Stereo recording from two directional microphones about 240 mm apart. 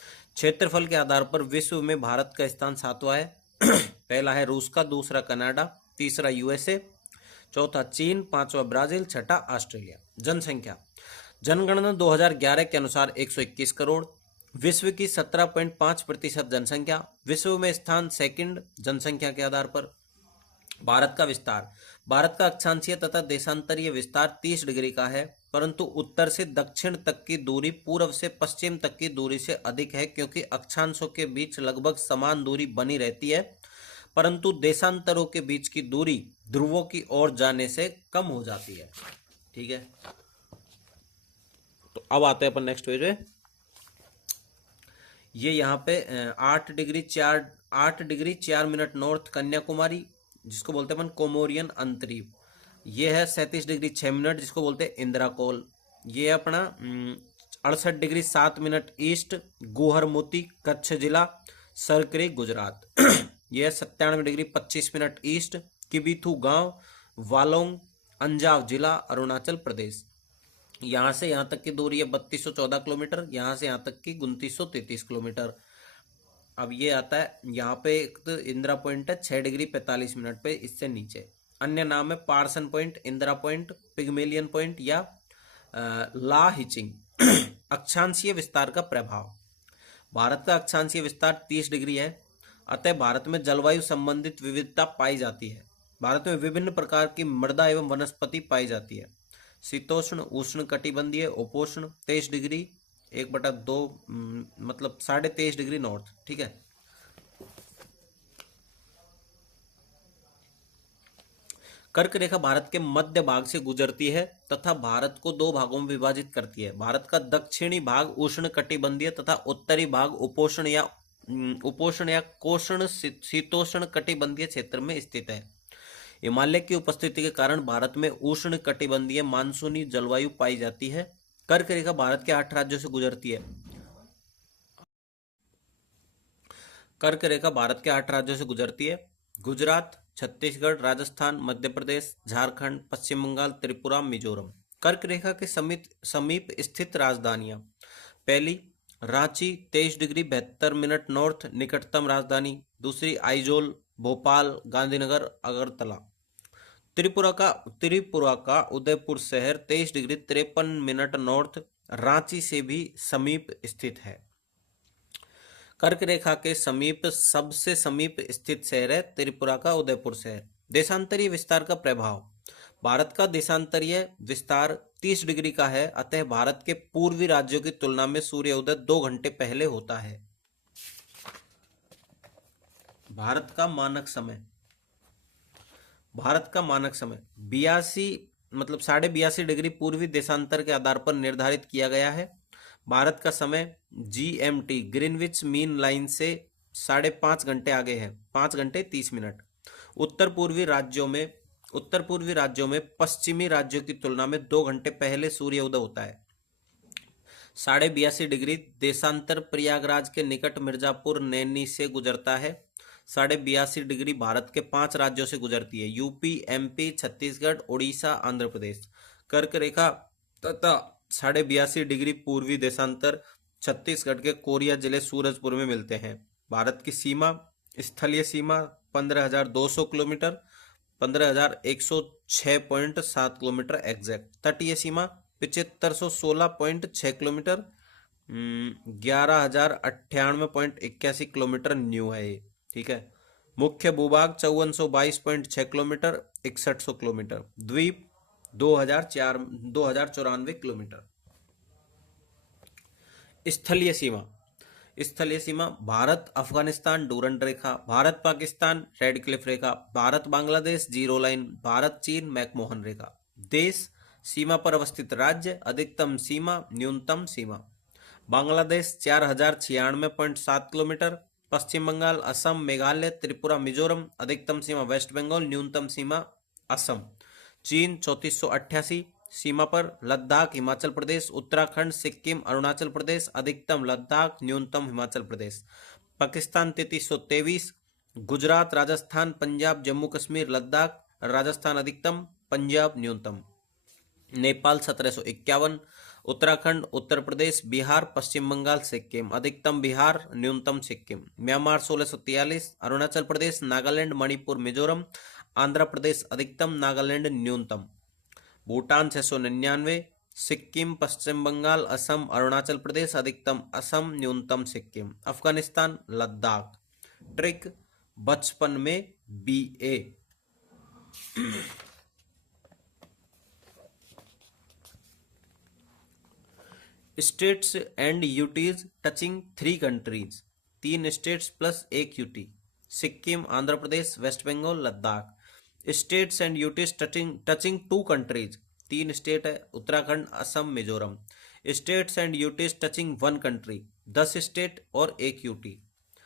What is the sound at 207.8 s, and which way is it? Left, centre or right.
Speech, left.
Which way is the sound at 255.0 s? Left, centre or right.
Left.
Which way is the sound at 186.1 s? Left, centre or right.
Left.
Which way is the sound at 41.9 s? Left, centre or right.
Left.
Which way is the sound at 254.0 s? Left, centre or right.
Left.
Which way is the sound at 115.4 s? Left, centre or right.
Left.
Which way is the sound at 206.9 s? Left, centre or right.
Left.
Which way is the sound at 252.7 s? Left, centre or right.
Left.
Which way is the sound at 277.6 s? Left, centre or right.
Left.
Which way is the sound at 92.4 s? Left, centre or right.
Left.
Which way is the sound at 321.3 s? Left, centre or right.
Left.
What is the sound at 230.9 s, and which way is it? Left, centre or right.
Speech, left.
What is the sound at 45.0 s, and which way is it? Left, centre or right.
A man's voice, left.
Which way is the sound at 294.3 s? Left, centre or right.
Left.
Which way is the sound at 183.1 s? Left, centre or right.
Left.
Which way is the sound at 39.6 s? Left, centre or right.
Left.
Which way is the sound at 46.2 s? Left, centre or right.
Left.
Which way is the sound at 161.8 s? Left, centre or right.
Left.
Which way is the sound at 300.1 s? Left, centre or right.
Left.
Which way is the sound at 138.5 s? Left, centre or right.
Left.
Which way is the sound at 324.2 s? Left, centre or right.
Centre.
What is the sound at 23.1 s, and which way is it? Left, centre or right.
Speech, left.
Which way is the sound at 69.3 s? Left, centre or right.
Left.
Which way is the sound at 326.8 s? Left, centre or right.
Left.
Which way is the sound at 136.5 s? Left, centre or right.
Left.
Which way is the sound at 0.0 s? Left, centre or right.
Left.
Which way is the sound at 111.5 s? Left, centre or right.
Left.